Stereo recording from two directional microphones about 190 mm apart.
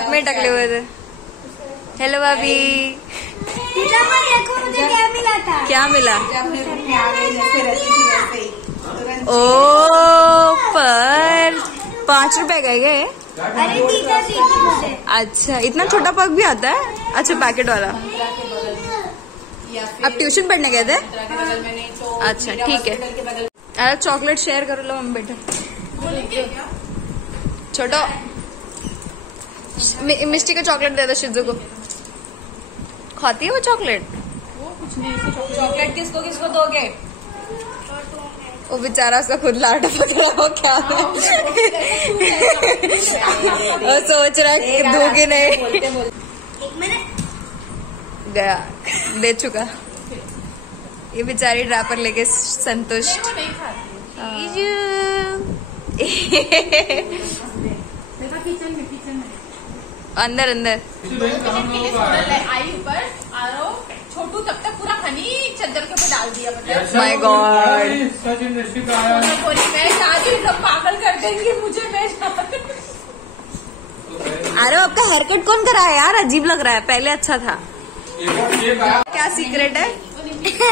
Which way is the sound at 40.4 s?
25° right (ahead or behind).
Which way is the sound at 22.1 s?
10° right (ahead or behind).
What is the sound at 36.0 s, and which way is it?
A woman's voice, 45° right (ahead or behind).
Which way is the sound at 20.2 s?
20° right (ahead or behind).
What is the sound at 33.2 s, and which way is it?
A woman's voice, 10° right (ahead or behind).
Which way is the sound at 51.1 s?
Centre (ahead or behind).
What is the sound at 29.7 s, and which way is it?
A woman's voice, 10° right (ahead or behind).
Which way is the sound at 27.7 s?
Centre (ahead or behind).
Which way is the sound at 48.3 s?
10° right (ahead or behind).